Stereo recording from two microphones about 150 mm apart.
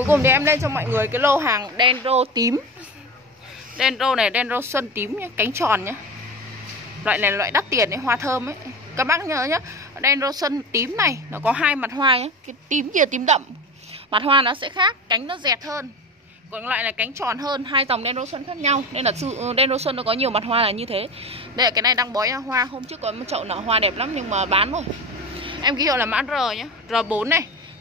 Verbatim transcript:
Cuối cùng thì em lên cho mọi người cái lô hàng Dendro tím. Dendro này, Dendro xuân tím nhé, cánh tròn nhé. Loại này là loại đắt tiền ấy, hoa thơm ấy. Các bác nhớ nhé, Dendro xuân tím này nó có hai mặt hoa nhé. Cái tím kia tím đậm, mặt hoa nó sẽ khác, cánh nó dẹt hơn. Còn loại này cánh tròn hơn, hai dòng Dendro xuân khác nhau. Nên là Dendro xuân nó có nhiều mặt hoa là như thế. Đây là cái này đang bói hoa, hôm trước có một chậu nở hoa đẹp lắm nhưng mà bán rồi. Em ký hiệu là mã R nhé, R bốn này.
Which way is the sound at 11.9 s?
35° right (ahead or behind).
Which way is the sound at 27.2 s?
15° right (ahead or behind).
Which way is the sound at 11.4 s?
10° right (ahead or behind).